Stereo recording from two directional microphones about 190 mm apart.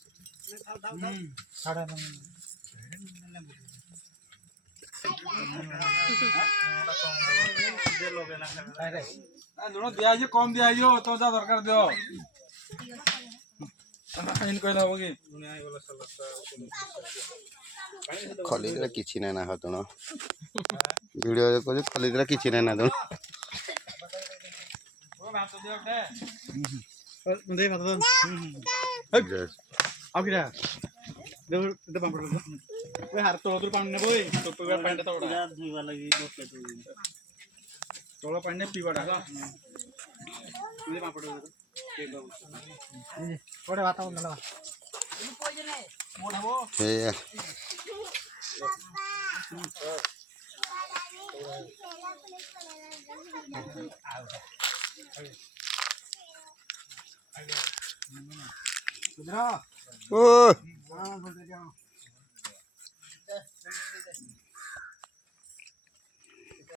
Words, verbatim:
কম দিয়া তো যা দরকার দিও ଖଲିଦରେ କିଛି ନାଇଁ ନା ହାତଣ ଭିଡିଓ କହୁଛୁ ଖଲିଦରେ କିଛି ନାଇଁ ନା ଦଣ ଆଉ କିରା ହାତ ତଳ ପାଣି ନେବ ପାଣିଟା ଧୋଇବା ଲାଗି ତଳ ପାଣି ପିଇବାଟା ଗୋଟେ ଭାତ ओ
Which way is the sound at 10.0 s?
30° left (ahead or behind).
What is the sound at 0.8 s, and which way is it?
Speech, 55° right (ahead or behind).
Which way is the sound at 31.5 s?
45° right (ahead or behind).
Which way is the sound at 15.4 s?
55° left (ahead or behind).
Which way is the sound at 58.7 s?
Centre (ahead or behind).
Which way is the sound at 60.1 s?
Centre (ahead or behind).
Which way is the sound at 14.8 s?
40° left (ahead or behind).